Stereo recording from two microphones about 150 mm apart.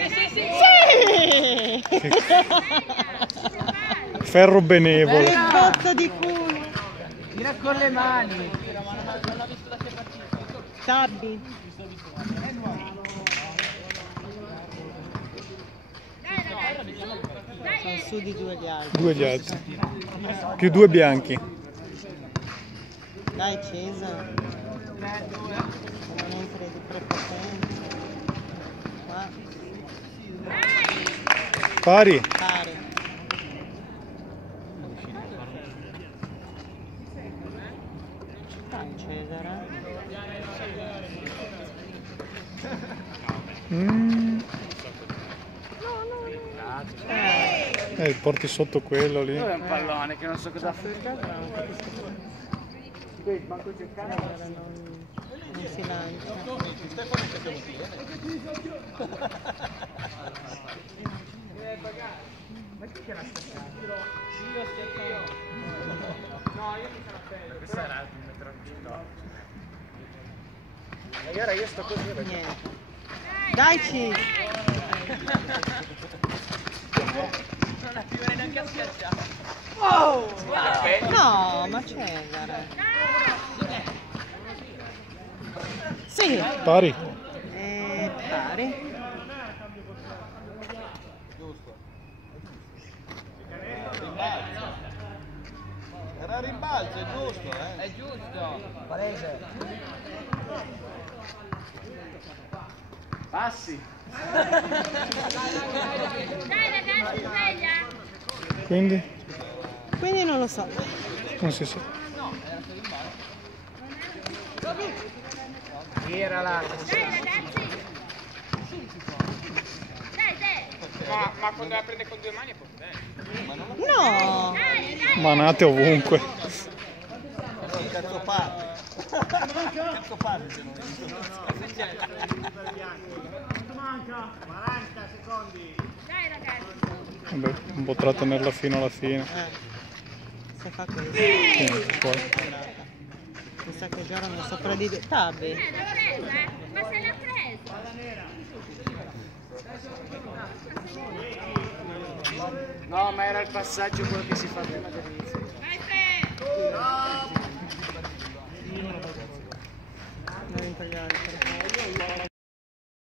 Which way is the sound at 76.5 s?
10° left (ahead or behind).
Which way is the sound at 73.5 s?
40° left (ahead or behind).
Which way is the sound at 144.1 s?
40° left (ahead or behind).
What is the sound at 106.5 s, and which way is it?
Speech, 90° left.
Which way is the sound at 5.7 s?
45° left (ahead or behind).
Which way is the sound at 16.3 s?
90° left.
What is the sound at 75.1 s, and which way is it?
Speech, 25° left (ahead or behind).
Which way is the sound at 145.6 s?
90° left.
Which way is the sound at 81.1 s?
40° left (ahead or behind).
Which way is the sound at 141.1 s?
90° left.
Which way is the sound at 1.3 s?
40° left (ahead or behind).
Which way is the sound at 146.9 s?
90° left.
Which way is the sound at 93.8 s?
25° left (ahead or behind).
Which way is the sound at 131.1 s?
20° left (ahead or behind).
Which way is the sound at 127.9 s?
20° left (ahead or behind).